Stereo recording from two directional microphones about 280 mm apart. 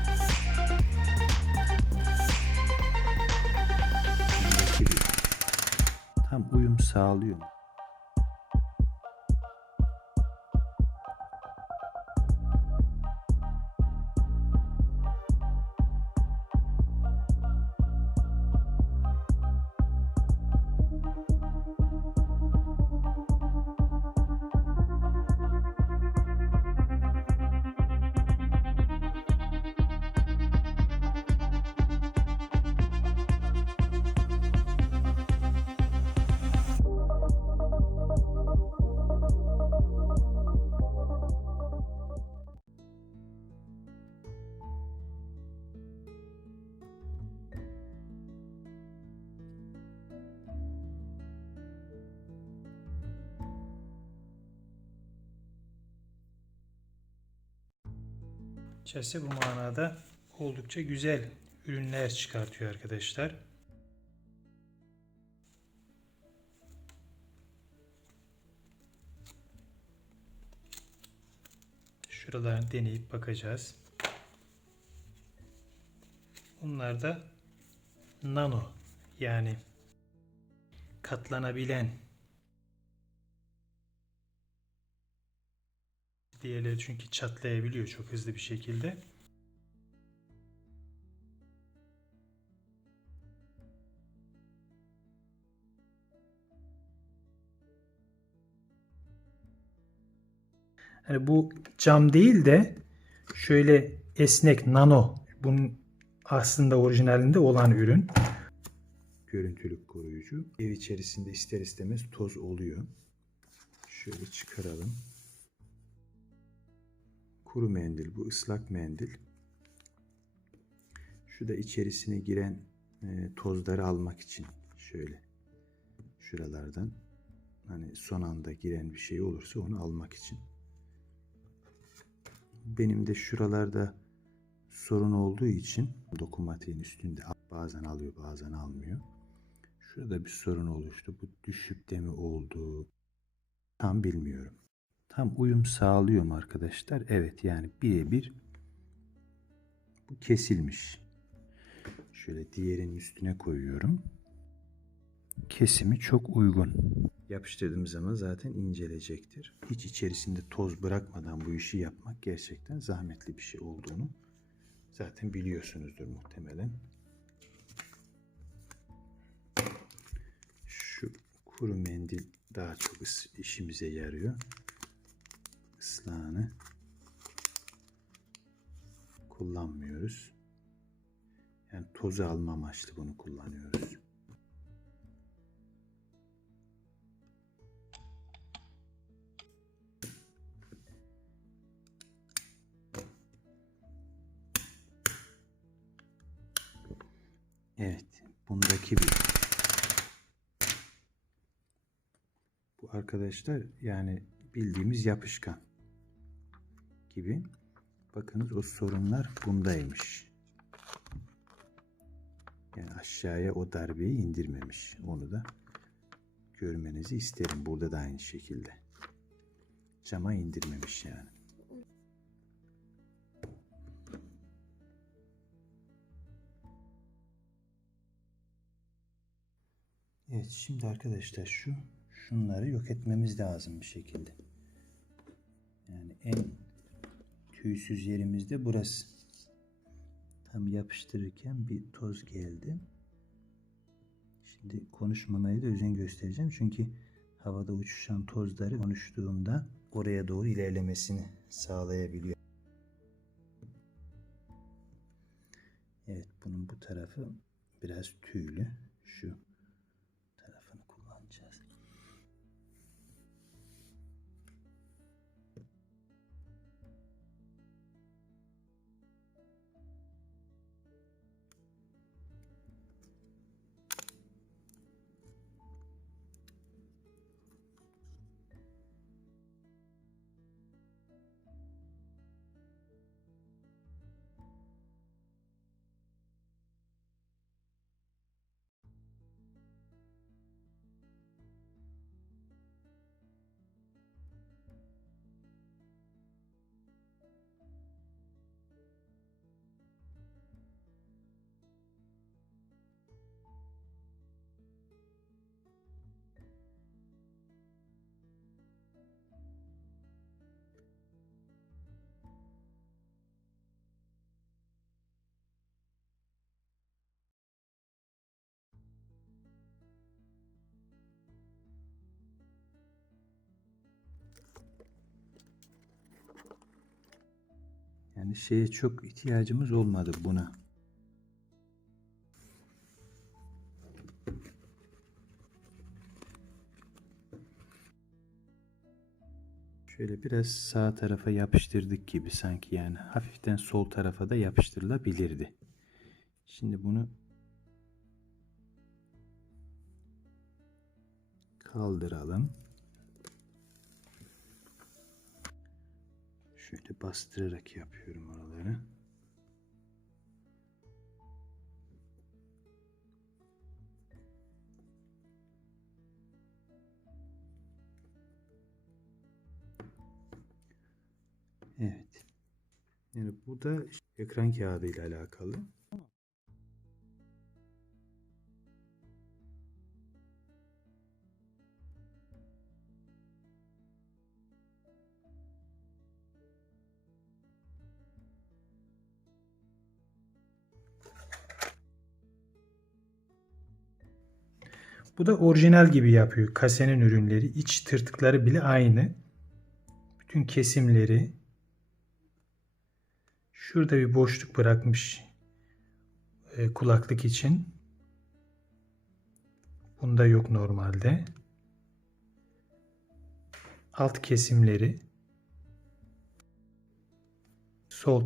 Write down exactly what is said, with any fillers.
Tam uyum sağlıyor mu? Chassis bu manada oldukça güzel ürünler çıkartıyor arkadaşlar. Şuralarını deneyip bakacağız. Bunlar da nano, yani katlanabilen diğerleri çünkü çatlayabiliyor çok hızlı bir şekilde. Hani bu cam değil de şöyle esnek nano, bunun aslında orijinalinde olan ürün. Görüntülük koruyucu. Ev içerisinde ister istemez toz oluyor. Şöyle çıkaralım. Kuru mendil, bu ıslak mendil. Şu da içerisine giren e, tozları almak için şöyle şuralardan, hani son anda giren bir şey olursa onu almak için. Benim de şuralarda sorun olduğu için dokunmatiğin üstünde bazen alıyor bazen almıyor. Şurada bir sorun oluştu. Bu düşükte mi oldu? Tam bilmiyorum. Tam uyum sağlıyor mu arkadaşlar? Evet, yani birebir bu kesilmiş. Şöyle diğerinin üstüne koyuyorum. Kesimi çok uygun. Yapıştırdığım zaman zaten incelecektir. Hiç içerisinde toz bırakmadan bu işi yapmak gerçekten zahmetli bir şey olduğunu zaten biliyorsunuzdur muhtemelen. Şu kuru mendil daha çok işimize yarıyor. Islahını kullanmıyoruz. Yani tozu alma amaçlı bunu kullanıyoruz. Evet, bundaki bir bu arkadaşlar yani bildiğimiz yapışkan gibi. Bakınız o sorunlar bundaymış. Yani aşağıya o darbeyi indirmemiş. Onu da görmenizi isterim. Burada da aynı şekilde. Cama indirmemiş yani. Evet, şimdi arkadaşlar şu şunları yok etmemiz lazım bir şekilde. Yani en tüysüz yerimiz de burası. Tam yapıştırırken bir toz geldi. Şimdi konuşmamaya da özen göstereceğim. Çünkü havada uçuşan tozları konuştuğumda oraya doğru ilerlemesini sağlayabiliyor. Evet, bunun bu tarafı biraz tüylü. Şu tarafını kullanacağız. Yani şeye çok ihtiyacımız olmadı buna. Şöyle biraz sağ tarafa yapıştırdık gibi sanki, yani hafiften sol tarafa da yapıştırılabilirdi. Şimdi bunu kaldıralım. Şöyle bastırarak yapıyorum oraları. Evet. Yani bu da ekran kağıdı ile alakalı. Bu da orijinal gibi yapıyor. Kasenin ürünleri, iç tırtıkları bile aynı. Bütün kesimleri. Şurada bir boşluk bırakmış e, kulaklık için. Bunda yok normalde. Alt kesimleri. Sol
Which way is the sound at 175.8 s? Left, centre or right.
Centre.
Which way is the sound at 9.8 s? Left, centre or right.
Centre.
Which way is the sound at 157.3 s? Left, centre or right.
Centre.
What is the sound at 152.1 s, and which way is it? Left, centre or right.
Speech, left.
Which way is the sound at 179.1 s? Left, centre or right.
Centre.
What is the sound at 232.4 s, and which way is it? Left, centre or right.
Speech, centre.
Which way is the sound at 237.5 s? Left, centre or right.
Left.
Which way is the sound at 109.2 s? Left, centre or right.
Centre.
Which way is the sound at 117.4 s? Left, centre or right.
Centre.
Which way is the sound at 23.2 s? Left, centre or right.
Centre.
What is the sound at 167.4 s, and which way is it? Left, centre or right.
Music, centre.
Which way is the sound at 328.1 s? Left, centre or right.
Centre.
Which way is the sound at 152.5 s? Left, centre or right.
Centre.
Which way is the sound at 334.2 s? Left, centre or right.
Centre.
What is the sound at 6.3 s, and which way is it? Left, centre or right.
Music, left.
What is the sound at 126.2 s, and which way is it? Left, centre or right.
Speech, centre.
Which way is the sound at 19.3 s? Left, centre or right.
Centre.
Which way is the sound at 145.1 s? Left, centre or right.
Left.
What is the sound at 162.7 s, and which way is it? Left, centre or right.
Speech, centre.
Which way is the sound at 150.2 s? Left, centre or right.
Centre.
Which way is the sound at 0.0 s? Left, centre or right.
Centre.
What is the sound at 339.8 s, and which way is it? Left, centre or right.
Speech, centre.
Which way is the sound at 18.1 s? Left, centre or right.
Centre.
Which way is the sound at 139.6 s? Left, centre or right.
Centre.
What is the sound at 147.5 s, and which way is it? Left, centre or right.
Speech, left.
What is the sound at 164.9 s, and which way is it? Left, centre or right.
Speech, centre.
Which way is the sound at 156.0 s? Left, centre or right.
Left.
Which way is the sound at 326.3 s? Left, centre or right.
Centre.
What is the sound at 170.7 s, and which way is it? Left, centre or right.
Speech, centre.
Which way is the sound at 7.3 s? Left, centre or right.
Centre.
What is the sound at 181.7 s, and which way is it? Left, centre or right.
Speech, centre.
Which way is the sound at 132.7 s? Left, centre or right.
Centre.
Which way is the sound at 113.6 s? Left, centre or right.
Centre.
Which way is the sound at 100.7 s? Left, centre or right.
Centre.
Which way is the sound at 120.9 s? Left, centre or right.
Centre.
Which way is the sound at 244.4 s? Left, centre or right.
Centre.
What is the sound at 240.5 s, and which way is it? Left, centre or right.
Speech, centre.